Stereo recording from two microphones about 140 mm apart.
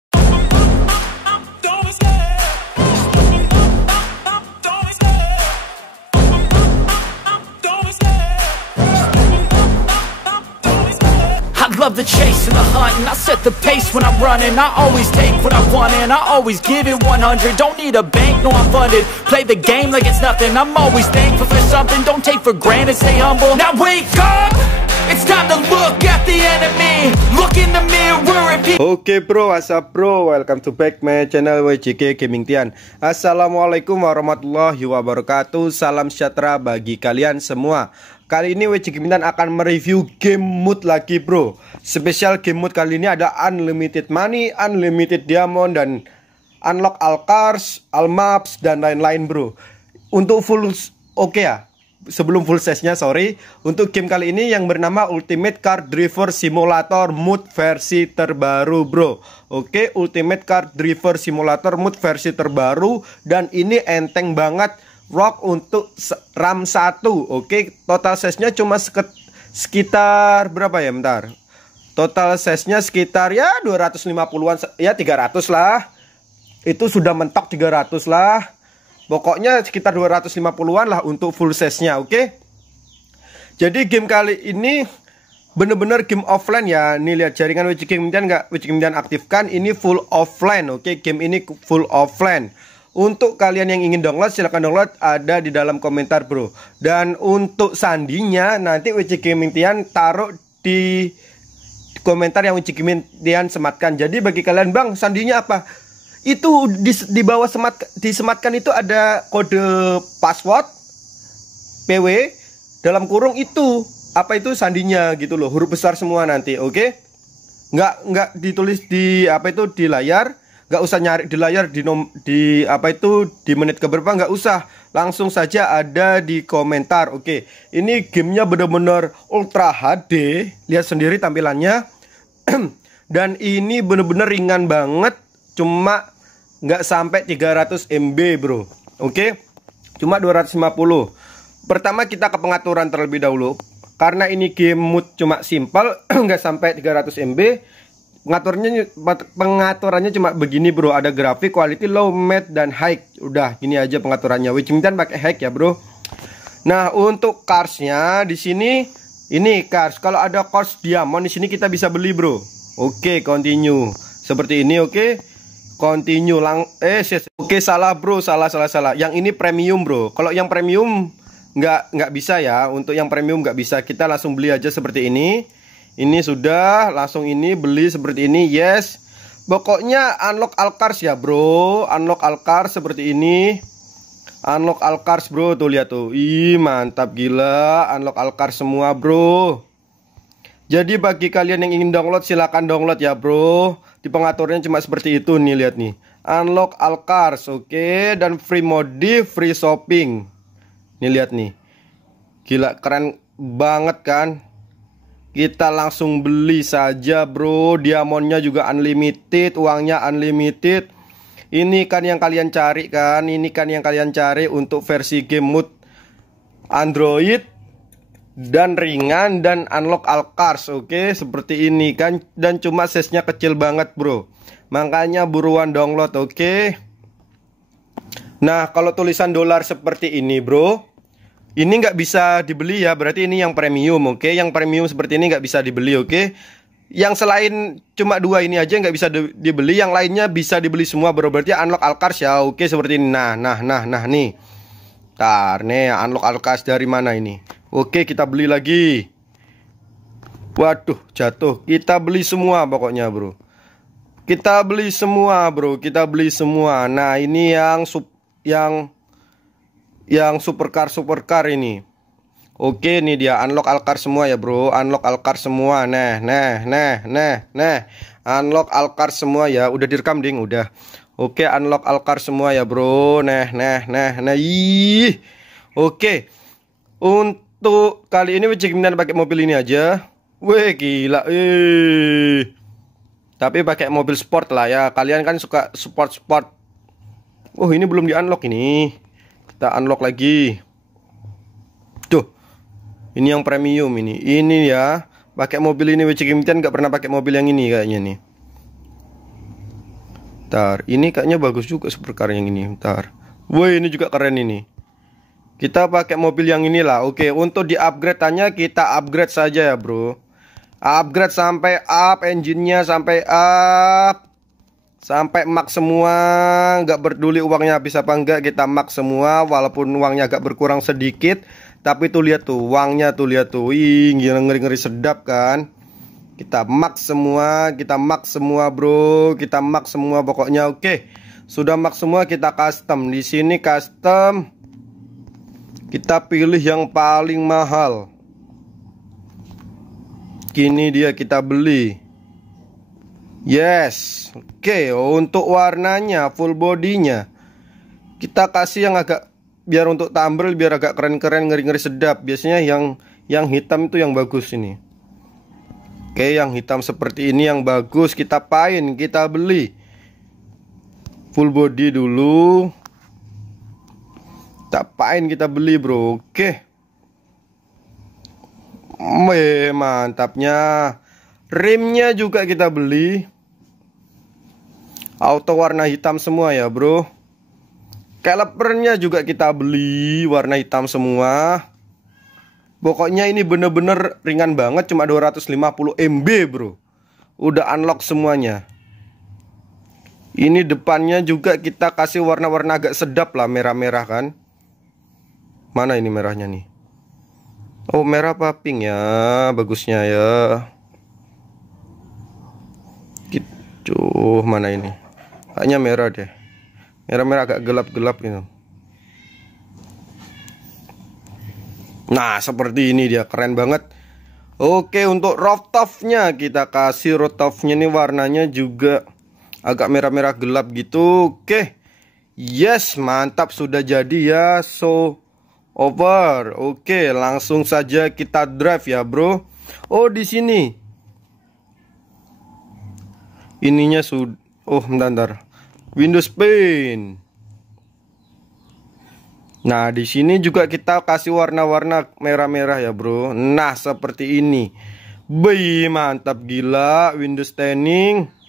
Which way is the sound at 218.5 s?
10° right (ahead or behind).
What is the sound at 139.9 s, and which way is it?
Speech, 15° right (ahead or behind).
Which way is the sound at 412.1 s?
5° right (ahead or behind).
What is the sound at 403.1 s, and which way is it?
Speech, centre (ahead or behind).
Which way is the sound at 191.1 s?
5° right (ahead or behind).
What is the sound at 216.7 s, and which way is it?
Speech, 5° right (ahead or behind).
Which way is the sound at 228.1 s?
5° right (ahead or behind).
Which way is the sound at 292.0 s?
Centre (ahead or behind).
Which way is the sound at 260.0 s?
5° right (ahead or behind).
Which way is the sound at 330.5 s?
Centre (ahead or behind).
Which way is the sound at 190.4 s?
5° right (ahead or behind).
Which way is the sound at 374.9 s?
5° right (ahead or behind).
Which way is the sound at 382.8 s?
5° right (ahead or behind).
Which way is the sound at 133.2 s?
Centre (ahead or behind).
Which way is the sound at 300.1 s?
5° right (ahead or behind).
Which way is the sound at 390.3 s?
10° right (ahead or behind).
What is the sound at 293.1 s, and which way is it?
Speech, 5° right (ahead or behind).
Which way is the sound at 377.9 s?
10° right (ahead or behind).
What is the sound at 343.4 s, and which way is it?
Speech, 10° right (ahead or behind).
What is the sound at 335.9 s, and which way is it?
Speech, 5° right (ahead or behind).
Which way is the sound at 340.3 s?
10° right (ahead or behind).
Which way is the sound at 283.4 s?
5° right (ahead or behind).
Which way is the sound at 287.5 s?
10° right (ahead or behind).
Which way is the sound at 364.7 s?
10° right (ahead or behind).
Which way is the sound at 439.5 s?
10° right (ahead or behind).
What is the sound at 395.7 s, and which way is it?
Speech, 5° right (ahead or behind).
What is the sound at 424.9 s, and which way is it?
Speech, 15° right (ahead or behind).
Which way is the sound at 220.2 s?
5° right (ahead or behind).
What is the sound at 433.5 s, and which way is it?
Speech, centre (ahead or behind).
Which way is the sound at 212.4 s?
5° right (ahead or behind).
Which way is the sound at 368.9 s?
5° right (ahead or behind).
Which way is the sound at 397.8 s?
Centre (ahead or behind).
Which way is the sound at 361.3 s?
10° right (ahead or behind).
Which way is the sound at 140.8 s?
5° right (ahead or behind).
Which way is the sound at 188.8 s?
5° right (ahead or behind).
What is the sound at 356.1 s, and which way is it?
Speech, 5° right (ahead or behind).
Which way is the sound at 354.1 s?
10° right (ahead or behind).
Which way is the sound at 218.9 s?
5° left (ahead or behind).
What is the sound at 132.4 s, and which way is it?
Throat clearing, 10° right (ahead or behind).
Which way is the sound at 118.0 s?
10° right (ahead or behind).